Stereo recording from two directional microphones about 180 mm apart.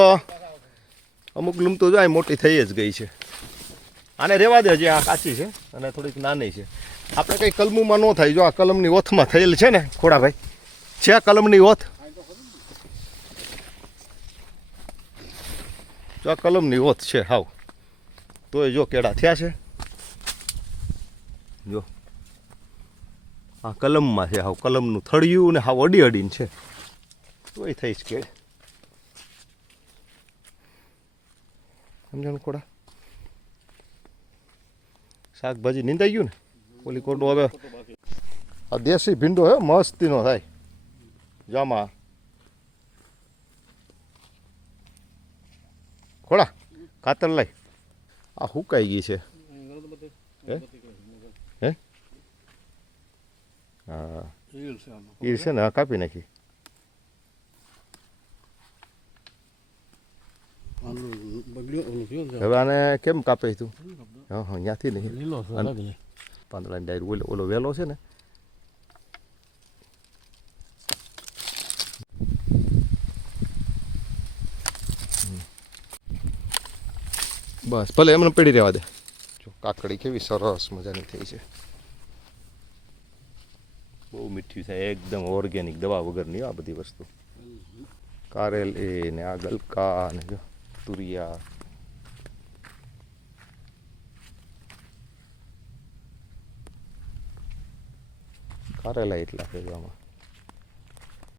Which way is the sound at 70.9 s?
10° left (ahead or behind).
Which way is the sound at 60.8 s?
15° left (ahead or behind).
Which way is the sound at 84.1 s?
5° left (ahead or behind).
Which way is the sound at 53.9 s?
10° left (ahead or behind).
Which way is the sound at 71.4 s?
30° left (ahead or behind).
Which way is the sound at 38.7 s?
15° left (ahead or behind).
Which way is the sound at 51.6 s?
40° left (ahead or behind).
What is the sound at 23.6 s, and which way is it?
Speech, 5° left (ahead or behind).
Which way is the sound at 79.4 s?
Centre (ahead or behind).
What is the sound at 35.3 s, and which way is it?
Speech, centre (ahead or behind).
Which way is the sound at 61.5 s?
35° left (ahead or behind).